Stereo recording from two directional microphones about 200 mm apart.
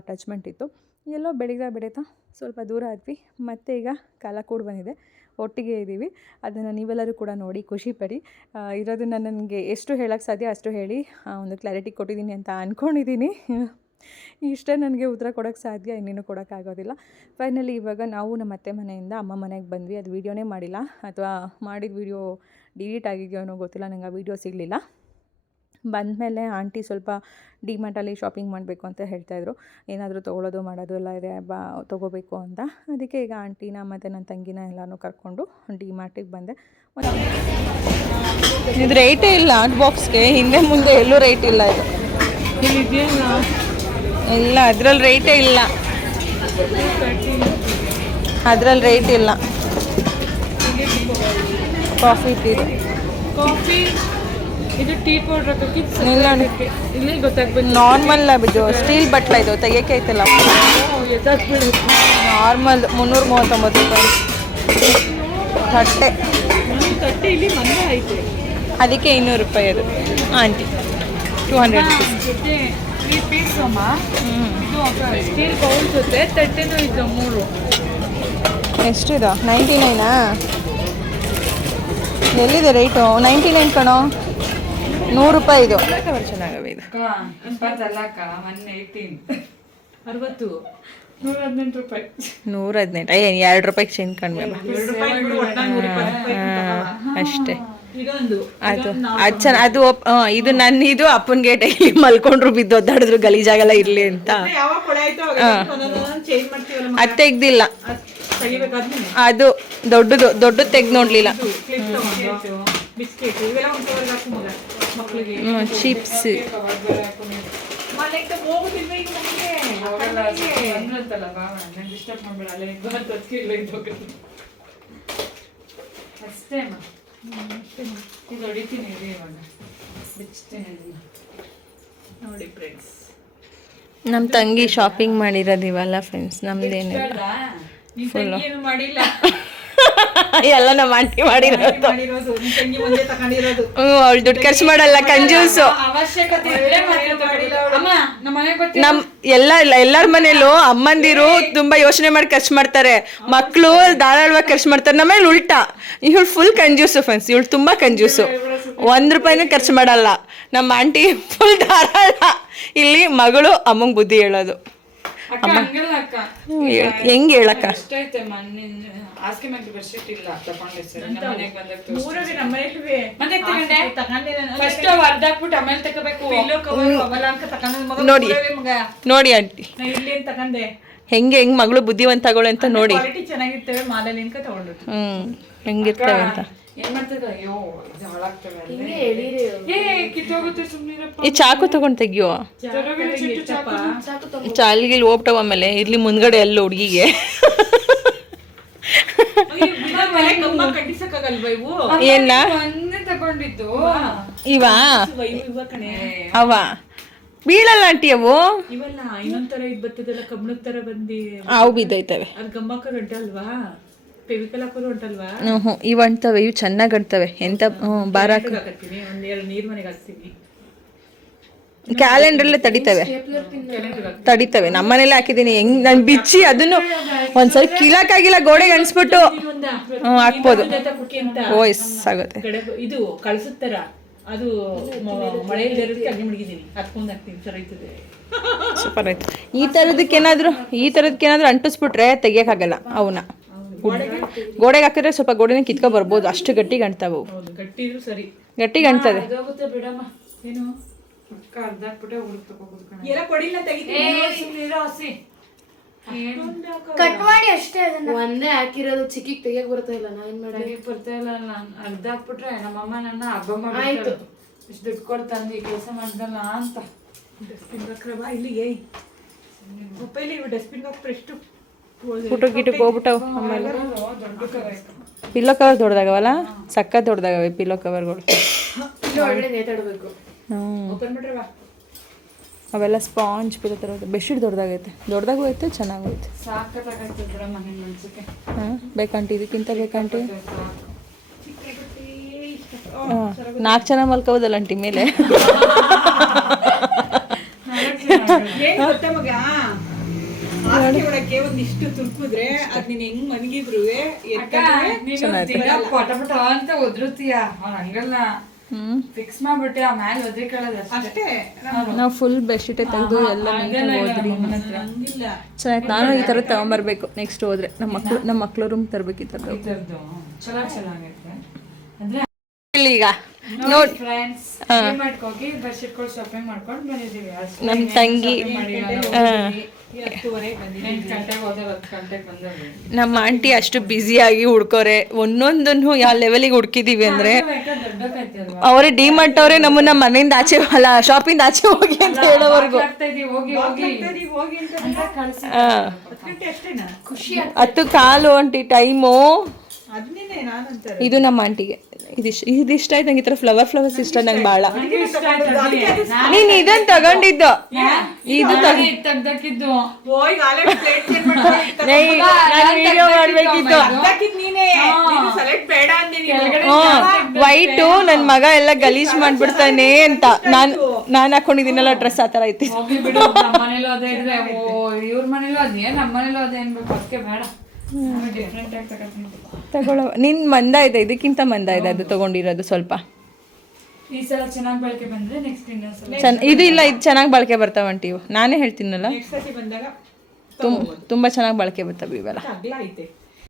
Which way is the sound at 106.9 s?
5° right (ahead or behind).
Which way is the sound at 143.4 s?
Centre (ahead or behind).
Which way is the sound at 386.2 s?
10° right (ahead or behind).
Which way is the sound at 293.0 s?
5° right (ahead or behind).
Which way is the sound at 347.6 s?
5° right (ahead or behind).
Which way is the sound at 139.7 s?
5° left (ahead or behind).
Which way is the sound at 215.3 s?
15° right (ahead or behind).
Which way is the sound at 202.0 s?
Centre (ahead or behind).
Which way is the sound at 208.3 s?
10° right (ahead or behind).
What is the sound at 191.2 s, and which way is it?
A woman's voice, centre (ahead or behind).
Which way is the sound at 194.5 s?
Centre (ahead or behind).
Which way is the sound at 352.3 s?
25° left (ahead or behind).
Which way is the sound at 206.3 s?
15° right (ahead or behind).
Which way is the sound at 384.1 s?
50° right (ahead or behind).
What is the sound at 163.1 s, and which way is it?
Speech, 5° right (ahead or behind).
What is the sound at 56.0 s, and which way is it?
Speech, 10° right (ahead or behind).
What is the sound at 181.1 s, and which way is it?
Speech, 10° right (ahead or behind).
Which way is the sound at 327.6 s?
5° right (ahead or behind).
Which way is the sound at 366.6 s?
Centre (ahead or behind).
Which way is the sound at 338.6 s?
5° right (ahead or behind).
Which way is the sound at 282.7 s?
10° right (ahead or behind).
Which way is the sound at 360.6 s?
Centre (ahead or behind).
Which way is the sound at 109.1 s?
10° right (ahead or behind).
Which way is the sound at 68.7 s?
10° right (ahead or behind).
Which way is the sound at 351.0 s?
15° left (ahead or behind).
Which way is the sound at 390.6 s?
Centre (ahead or behind).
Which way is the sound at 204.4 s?
30° right (ahead or behind).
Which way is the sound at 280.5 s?
15° right (ahead or behind).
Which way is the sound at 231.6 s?
15° right (ahead or behind).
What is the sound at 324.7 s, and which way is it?
A woman's voice, 15° right (ahead or behind).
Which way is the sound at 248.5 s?
5° right (ahead or behind).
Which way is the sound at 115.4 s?
10° right (ahead or behind).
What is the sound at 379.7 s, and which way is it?
A woman's voice, 10° right (ahead or behind).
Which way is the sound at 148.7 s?
Centre (ahead or behind).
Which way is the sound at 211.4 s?
25° right (ahead or behind).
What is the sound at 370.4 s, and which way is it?
A woman's voice, centre (ahead or behind).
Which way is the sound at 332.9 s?
5° left (ahead or behind).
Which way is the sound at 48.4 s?
5° right (ahead or behind).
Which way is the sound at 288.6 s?
15° right (ahead or behind).